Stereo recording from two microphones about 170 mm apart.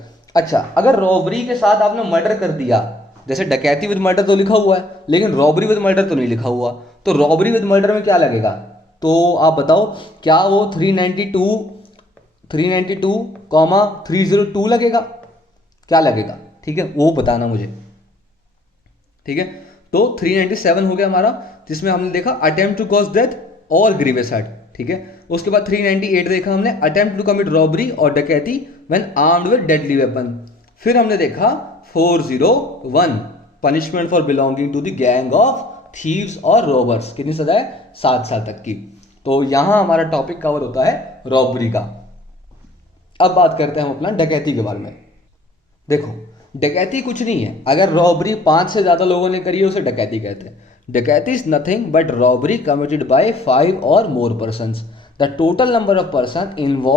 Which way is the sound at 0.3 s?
20° left (ahead or behind).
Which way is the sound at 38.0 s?
35° left (ahead or behind).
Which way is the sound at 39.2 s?
30° left (ahead or behind).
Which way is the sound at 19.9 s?
60° left (ahead or behind).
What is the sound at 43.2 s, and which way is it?
Speech, 35° left (ahead or behind).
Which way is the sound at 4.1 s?
25° left (ahead or behind).